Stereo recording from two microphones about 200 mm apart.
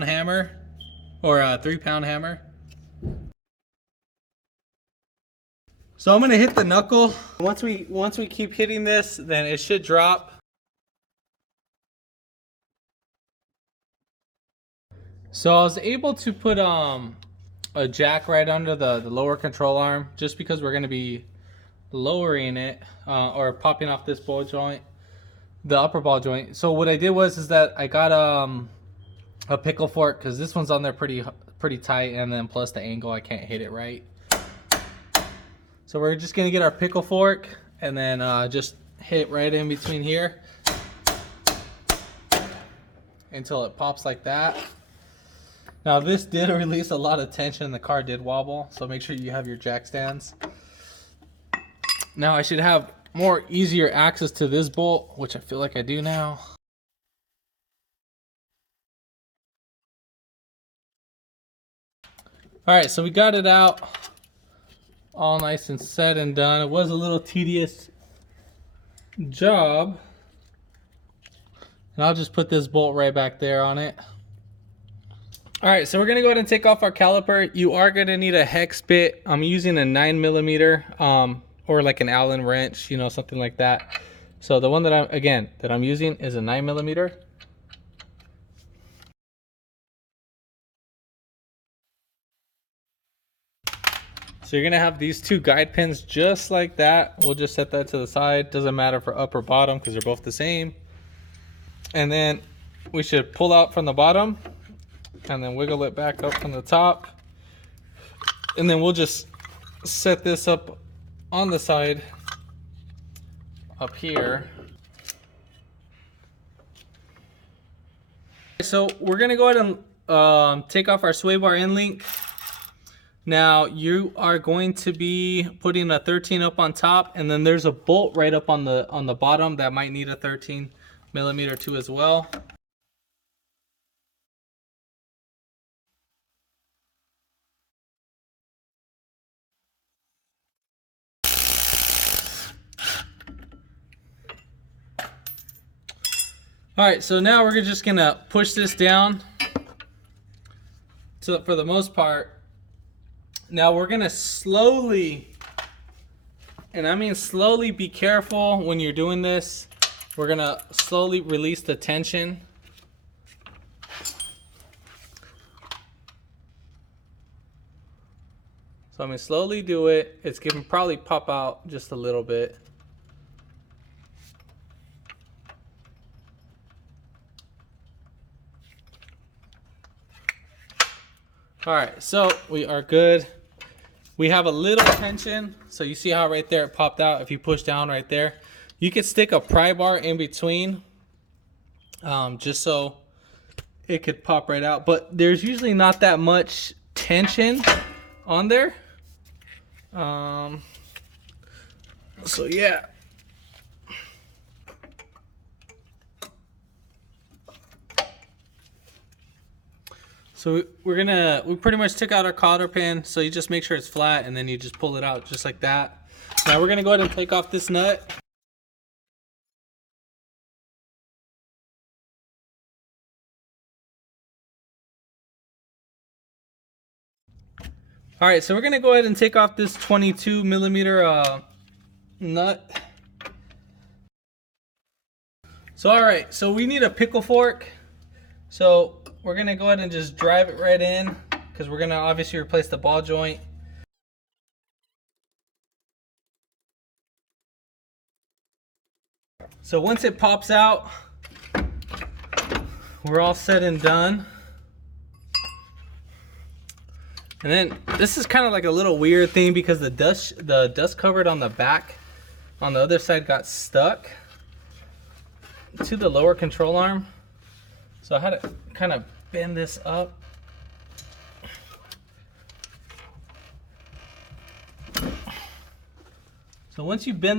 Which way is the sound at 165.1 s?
15° right (ahead or behind).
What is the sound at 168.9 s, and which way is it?
Speech, 10° right (ahead or behind).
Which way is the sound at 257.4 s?
50° right (ahead or behind).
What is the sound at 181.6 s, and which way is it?
Speech, 10° right (ahead or behind).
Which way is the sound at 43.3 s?
20° right (ahead or behind).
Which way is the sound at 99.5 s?
35° left (ahead or behind).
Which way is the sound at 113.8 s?
30° left (ahead or behind).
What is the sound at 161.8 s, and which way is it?
Speech, 40° right (ahead or behind).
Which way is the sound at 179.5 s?
65° right (ahead or behind).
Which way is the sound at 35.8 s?
20° right (ahead or behind).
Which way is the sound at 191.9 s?
35° right (ahead or behind).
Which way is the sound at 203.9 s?
35° right (ahead or behind).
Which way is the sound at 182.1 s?
25° right (ahead or behind).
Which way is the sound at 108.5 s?
30° left (ahead or behind).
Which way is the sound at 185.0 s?
20° right (ahead or behind).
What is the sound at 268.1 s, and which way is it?
Speech, 35° right (ahead or behind).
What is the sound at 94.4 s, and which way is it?
Speech, 40° left (ahead or behind).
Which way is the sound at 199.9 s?
40° right (ahead or behind).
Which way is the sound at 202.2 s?
60° right (ahead or behind).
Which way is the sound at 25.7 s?
20° right (ahead or behind).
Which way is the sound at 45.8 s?
25° right (ahead or behind).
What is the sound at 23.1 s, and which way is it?
Speech, 35° right (ahead or behind).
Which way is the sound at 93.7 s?
15° right (ahead or behind).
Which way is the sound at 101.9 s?
35° left (ahead or behind).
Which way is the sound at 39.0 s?
45° right (ahead or behind).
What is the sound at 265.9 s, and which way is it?
Speech, 45° right (ahead or behind).